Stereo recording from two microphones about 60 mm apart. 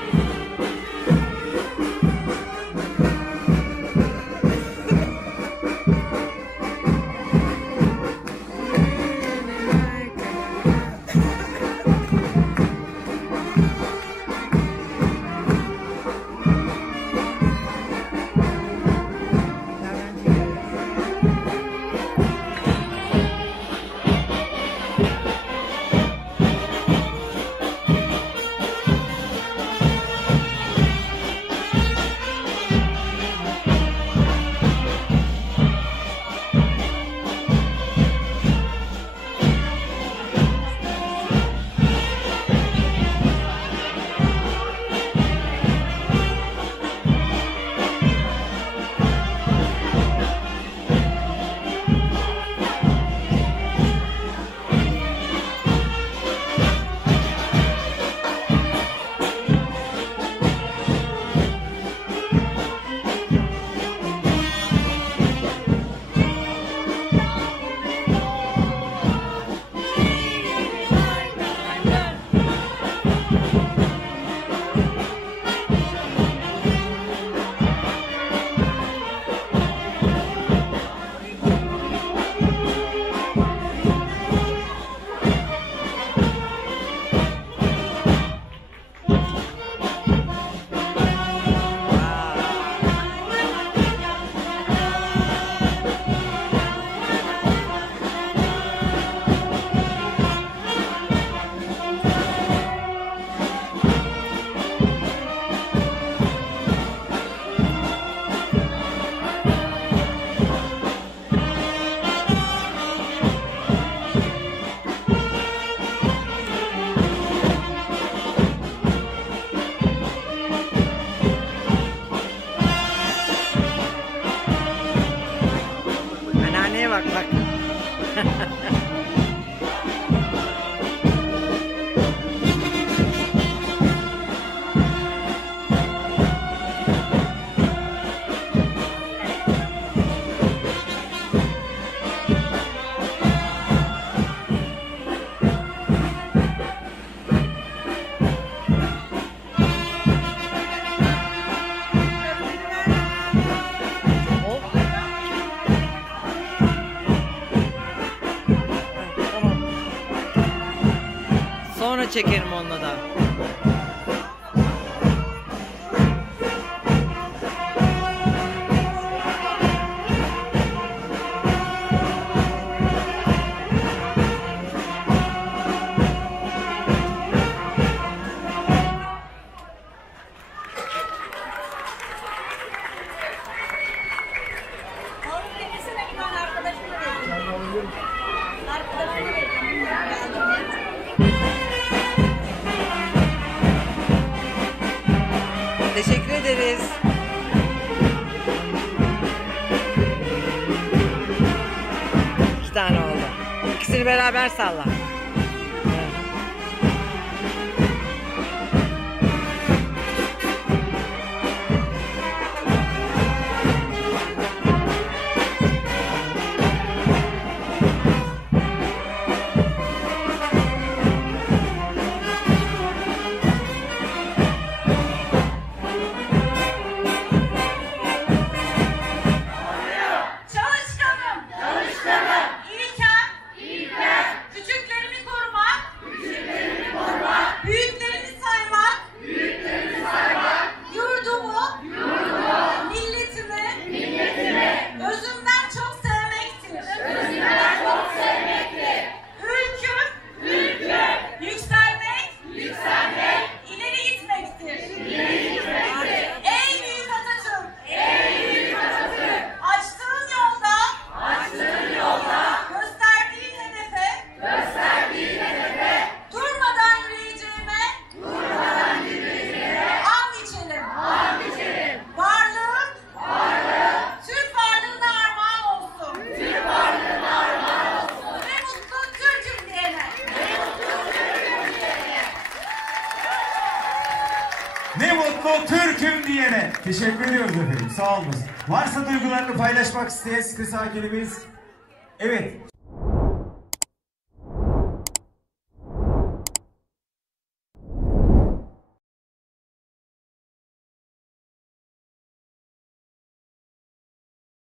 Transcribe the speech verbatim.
Bak bak. Sonra çekerim onunla da. Teşekkür ederiz. İki tane oldu. İkisini beraber salla. Ne mutlu Türk'üm diyene. Teşekkür ediyoruz efendim. Sağ olun. Varsa duygularını paylaşmak isteyen site sakinimiz. Evet.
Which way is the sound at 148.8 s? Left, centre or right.
Centre.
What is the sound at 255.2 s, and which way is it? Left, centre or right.
Chatter, centre.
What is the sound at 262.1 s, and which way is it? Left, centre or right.
Battle cry, centre.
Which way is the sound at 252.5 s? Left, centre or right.
Centre.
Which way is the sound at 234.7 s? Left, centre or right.
Centre.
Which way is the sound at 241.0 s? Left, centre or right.
Centre.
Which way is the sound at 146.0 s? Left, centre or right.
Centre.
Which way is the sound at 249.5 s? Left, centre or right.
Centre.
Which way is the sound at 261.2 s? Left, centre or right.
Centre.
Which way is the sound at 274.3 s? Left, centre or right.
Centre.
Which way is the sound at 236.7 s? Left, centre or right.
Centre.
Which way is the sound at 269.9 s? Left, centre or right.
Centre.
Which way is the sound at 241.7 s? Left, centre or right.
Centre.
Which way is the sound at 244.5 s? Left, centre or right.
Centre.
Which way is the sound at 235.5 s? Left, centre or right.
Centre.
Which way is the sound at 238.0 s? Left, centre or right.
Centre.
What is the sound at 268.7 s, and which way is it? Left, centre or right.
Choir, centre.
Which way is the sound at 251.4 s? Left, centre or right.
Centre.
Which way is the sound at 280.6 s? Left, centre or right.
Left.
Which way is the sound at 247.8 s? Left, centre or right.
Centre.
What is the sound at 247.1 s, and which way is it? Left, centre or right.
Crowd, centre.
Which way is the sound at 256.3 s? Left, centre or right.
Centre.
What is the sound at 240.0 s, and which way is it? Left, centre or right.
Battle cry, centre.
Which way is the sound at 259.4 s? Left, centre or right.
Centre.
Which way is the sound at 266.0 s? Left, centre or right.
Centre.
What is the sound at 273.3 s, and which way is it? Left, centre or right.
Crowd, centre.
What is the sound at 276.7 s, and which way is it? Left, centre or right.
Battle cry, centre.